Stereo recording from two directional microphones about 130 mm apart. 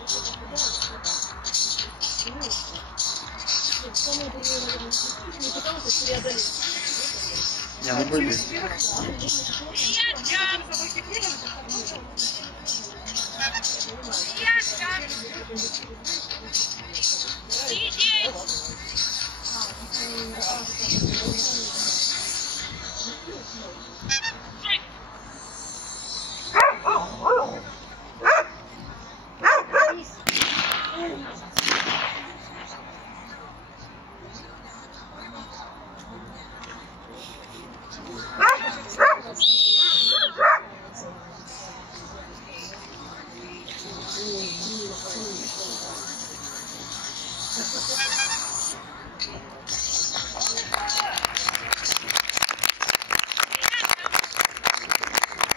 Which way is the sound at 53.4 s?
35° left (ahead or behind).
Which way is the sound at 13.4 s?
10° right (ahead or behind).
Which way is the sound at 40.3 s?
10° left (ahead or behind).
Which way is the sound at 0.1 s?
40° left (ahead or behind).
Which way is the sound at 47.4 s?
40° left (ahead or behind).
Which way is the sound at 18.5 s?
35° left (ahead or behind).